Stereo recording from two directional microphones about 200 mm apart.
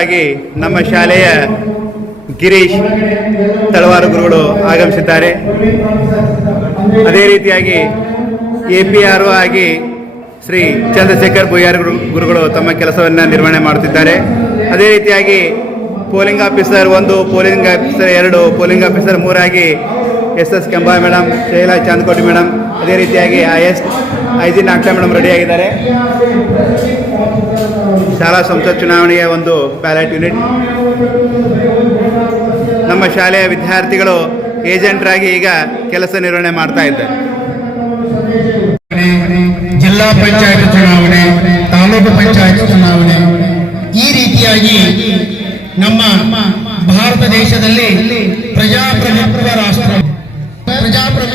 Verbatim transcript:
ಹಾಗೆ ನಮ್ಮ ಶಾಲೆಯ ಗಿರೀಶ್ ತಳವಾರು ಗುರುಗಳು ಆಗಮಿಸಿದ್ದಾರೆ. ಅದೇ ರೀತಿಯಾಗಿ ಎ ಪಿ ಆರ್ ಒ ಆಗಿ ಶ್ರೀ ಚಂದ್ರಶೇಖರ್ ಬುಯ್ಯಾರ್ ಗುರುಗಳು ತಮ್ಮ ಕೆಲಸವನ್ನು ನಿರ್ವಹಣೆ ಮಾಡುತ್ತಿದ್ದಾರೆ. ಅದೇ ರೀತಿಯಾಗಿ ಪೋಲಿಂಗ್ ಆಫೀಸರ್ ಒಂದು, ಪೋಲಿಂಗ್ ಆಫೀಸರ್ ಎರಡು, polling officer ಮೂರಾಗಿ S S ಕೆಂಬಾ madam, Shaila ಚಾಂದ್ಕೋಟಿ madam, ಅದೇ ರೀತಿಯಾಗಿ I S I G ನಾಗ್ತಾ madam ರೆಡಿಯಾಗಿದ್ದಾರೆ. ಶಾಲಾ ಸಂಸತ್ ಚುನಾವಣೆಯ ಒಂದು ಬ್ಯಾಲೆಟ್ ಯೂನಿಟ್. ನಮ್ಮ ಶಾಲೆಯ ವಿದ್ಯಾರ್ಥಿಗಳು ಏಜೆಂಟರಾಗಿ ಈಗ ಕೆಲಸ ನಿರ್ವಹಣೆ ಮಾಡ್ತಾ ಇದ್ದಾರೆ. ಜಿಲ್ಲಾ ಪಂಚಾಯತ್ ಚುನಾವಣೆ, ತಾಲೂಕು ಪಂಚಾಯತ್ ಚುನಾವಣೆ, ಈ ರೀತಿಯಾಗಿ ನಮ್ಮ ಭಾರತ ದೇಶದಲ್ಲಿ ಪ್ರಜಾಪ್ರಭುತ್ವ ರಾಷ್ಟ್ರ ಪ್ರಜಾಪ್ರಭು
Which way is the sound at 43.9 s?
20° left (ahead or behind).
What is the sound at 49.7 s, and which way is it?
A man's voice, 10° left (ahead or behind).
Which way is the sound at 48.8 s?
Centre (ahead or behind).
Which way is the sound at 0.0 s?
Centre (ahead or behind).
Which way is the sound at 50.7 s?
20° left (ahead or behind).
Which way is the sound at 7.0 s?
10° left (ahead or behind).